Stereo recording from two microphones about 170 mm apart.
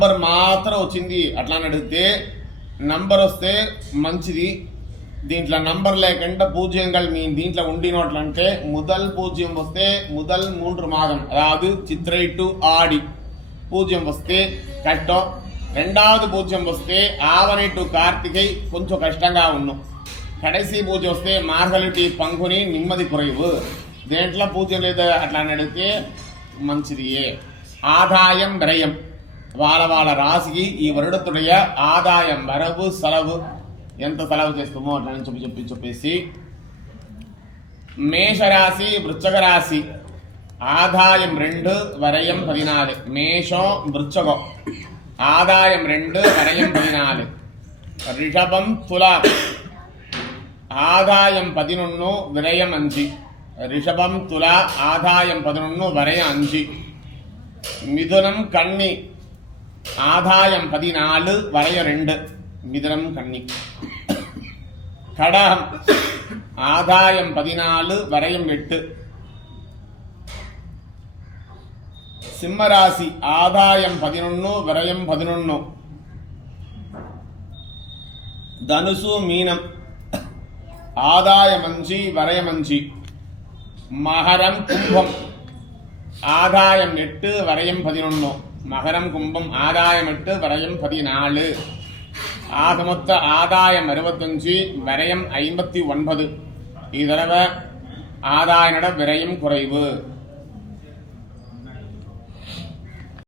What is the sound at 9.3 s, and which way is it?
A man's voice, 40° right (ahead or behind).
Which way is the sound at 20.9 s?
35° right (ahead or behind).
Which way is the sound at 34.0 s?
40° right (ahead or behind).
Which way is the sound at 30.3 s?
90° right.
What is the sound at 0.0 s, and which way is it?
A man's voice, 40° right (ahead or behind).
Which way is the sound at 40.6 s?
40° right (ahead or behind).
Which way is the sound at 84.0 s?
40° right (ahead or behind).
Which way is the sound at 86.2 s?
40° right (ahead or behind).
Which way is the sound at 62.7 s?
40° right (ahead or behind).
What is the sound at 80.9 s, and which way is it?
A man's voice, 40° right (ahead or behind).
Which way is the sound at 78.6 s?
40° right (ahead or behind).